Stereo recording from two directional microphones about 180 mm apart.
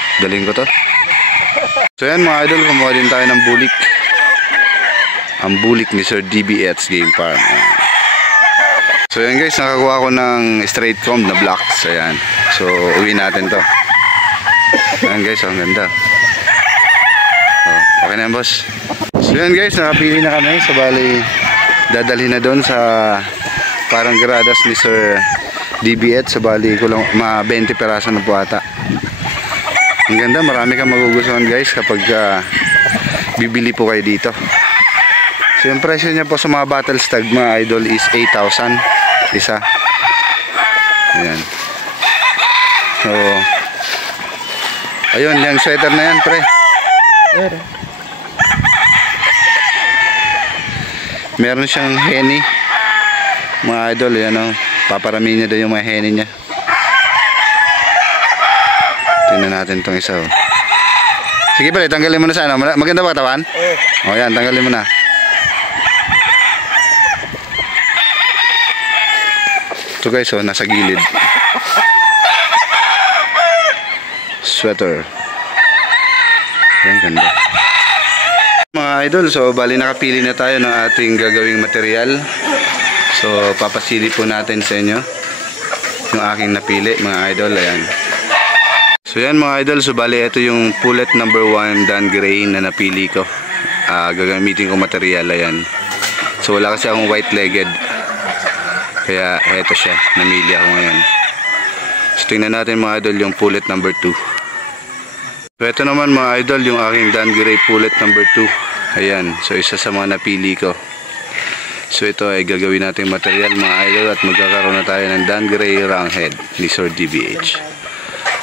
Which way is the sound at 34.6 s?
25° right (ahead or behind).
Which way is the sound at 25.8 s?
15° right (ahead or behind).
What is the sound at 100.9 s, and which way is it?
Chicken, 40° right (ahead or behind).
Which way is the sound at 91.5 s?
5° right (ahead or behind).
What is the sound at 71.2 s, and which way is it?
Chicken, 45° left (ahead or behind).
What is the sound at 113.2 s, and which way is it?
Speech, 50° right (ahead or behind).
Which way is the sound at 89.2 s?
5° right (ahead or behind).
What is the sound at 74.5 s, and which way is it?
Speech, 5° right (ahead or behind).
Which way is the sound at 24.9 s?
Centre (ahead or behind).